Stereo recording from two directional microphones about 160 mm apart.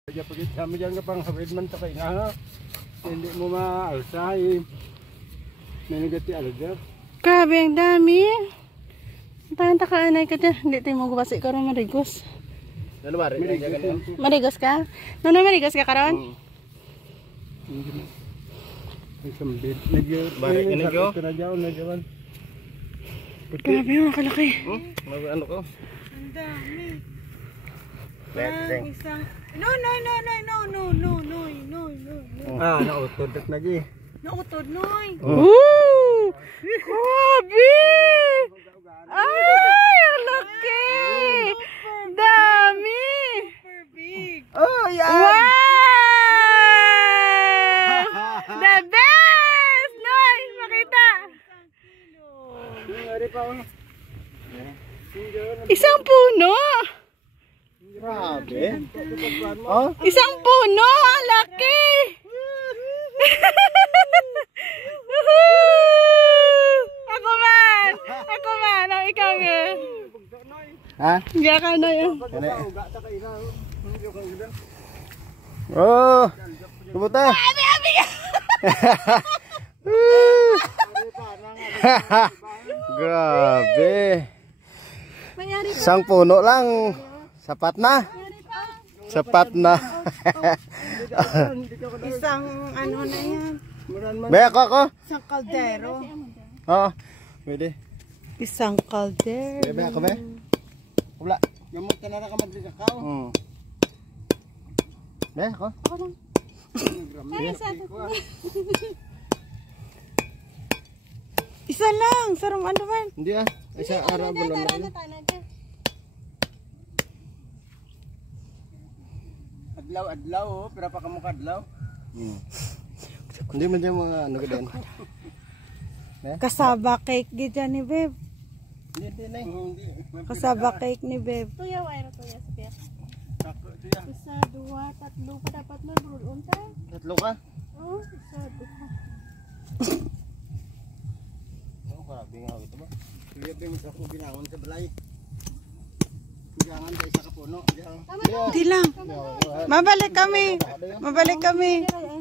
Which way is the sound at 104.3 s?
25° right (ahead or behind).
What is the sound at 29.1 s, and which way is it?
A woman's voice, 85° left.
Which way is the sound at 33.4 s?
40° right (ahead or behind).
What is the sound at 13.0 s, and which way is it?
Speech, 50° left (ahead or behind).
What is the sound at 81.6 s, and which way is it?
Speech, 5° left (ahead or behind).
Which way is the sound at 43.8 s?
90° left.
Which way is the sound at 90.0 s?
15° left (ahead or behind).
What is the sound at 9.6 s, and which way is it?
Speech, 20° left (ahead or behind).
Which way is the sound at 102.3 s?
30° right (ahead or behind).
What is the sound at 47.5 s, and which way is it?
Baby cry, 15° left (ahead or behind).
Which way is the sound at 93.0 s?
30° left (ahead or behind).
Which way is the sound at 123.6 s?
90° right.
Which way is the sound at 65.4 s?
10° left (ahead or behind).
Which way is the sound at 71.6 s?
25° left (ahead or behind).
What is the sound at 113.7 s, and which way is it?
Speech, 65° right (ahead or behind).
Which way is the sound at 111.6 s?
5° right (ahead or behind).